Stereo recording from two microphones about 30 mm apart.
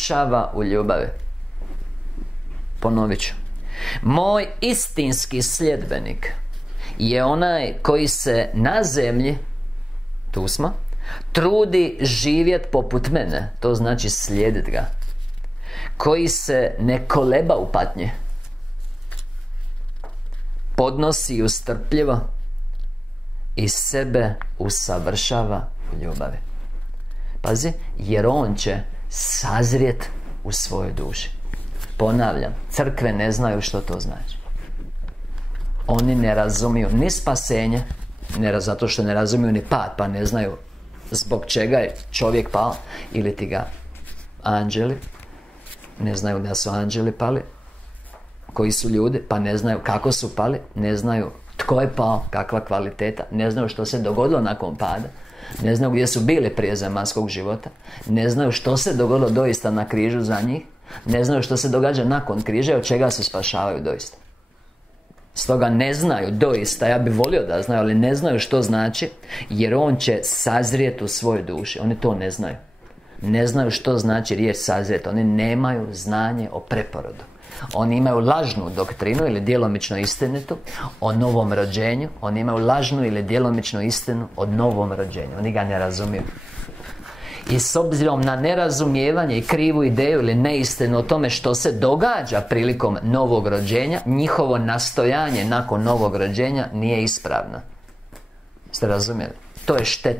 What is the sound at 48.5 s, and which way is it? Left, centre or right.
Speech, centre.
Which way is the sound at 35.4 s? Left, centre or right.
Centre.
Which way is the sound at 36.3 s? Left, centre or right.
Centre.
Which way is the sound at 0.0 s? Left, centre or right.
Centre.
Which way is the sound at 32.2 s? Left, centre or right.
Centre.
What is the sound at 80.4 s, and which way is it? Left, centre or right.
Speech, centre.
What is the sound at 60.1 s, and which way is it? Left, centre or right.
Speech, centre.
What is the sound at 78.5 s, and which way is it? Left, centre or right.
Speech, left.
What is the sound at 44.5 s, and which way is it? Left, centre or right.
Speech, centre.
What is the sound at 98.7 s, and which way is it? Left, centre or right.
Speech, centre.